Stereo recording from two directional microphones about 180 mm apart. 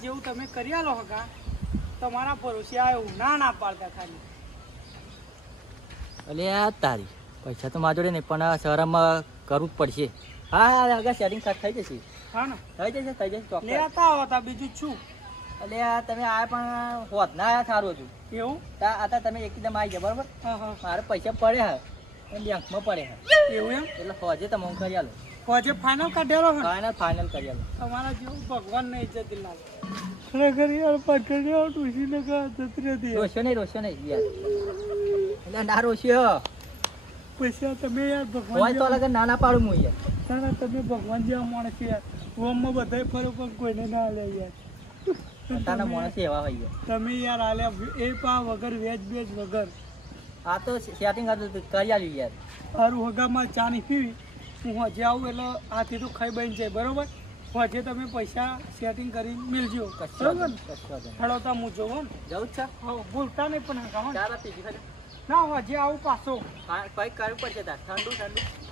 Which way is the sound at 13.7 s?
30° right (ahead or behind).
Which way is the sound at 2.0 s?
35° right (ahead or behind).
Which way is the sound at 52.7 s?
30° right (ahead or behind).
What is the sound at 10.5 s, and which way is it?
Speech, 30° right (ahead or behind).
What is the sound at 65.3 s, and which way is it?
Speech, 10° right (ahead or behind).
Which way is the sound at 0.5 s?
40° right (ahead or behind).